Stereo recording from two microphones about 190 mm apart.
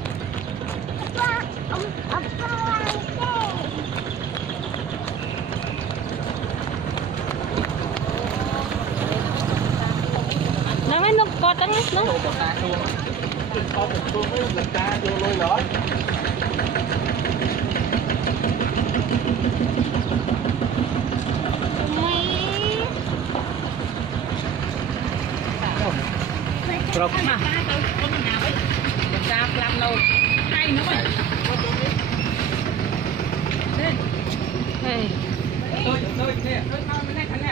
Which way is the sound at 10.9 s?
35° left (ahead or behind).